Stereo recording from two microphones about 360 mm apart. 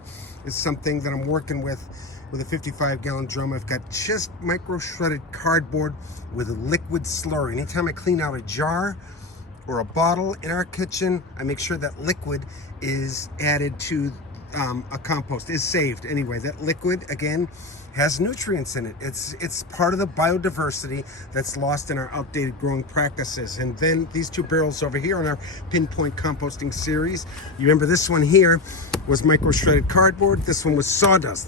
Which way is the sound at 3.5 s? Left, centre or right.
Centre.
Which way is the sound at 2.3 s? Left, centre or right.
Centre.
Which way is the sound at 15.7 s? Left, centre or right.
Centre.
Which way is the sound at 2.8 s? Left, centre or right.
Left.